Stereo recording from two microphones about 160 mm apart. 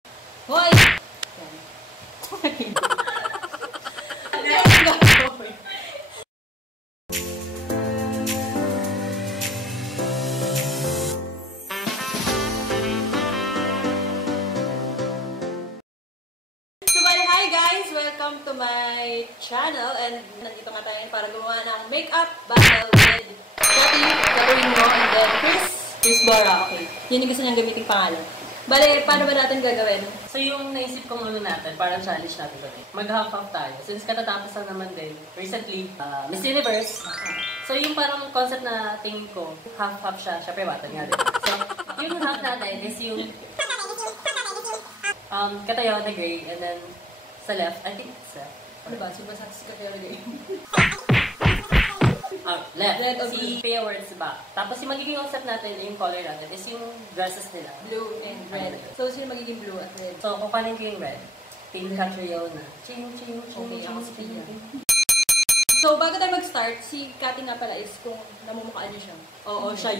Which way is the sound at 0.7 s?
Centre (ahead or behind).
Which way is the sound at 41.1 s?
Centre (ahead or behind).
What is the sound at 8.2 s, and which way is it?
Music, centre (ahead or behind).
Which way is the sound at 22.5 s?
Centre (ahead or behind).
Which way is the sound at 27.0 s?
30° left (ahead or behind).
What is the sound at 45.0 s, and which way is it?
Speech, 15° right (ahead or behind).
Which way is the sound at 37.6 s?
20° right (ahead or behind).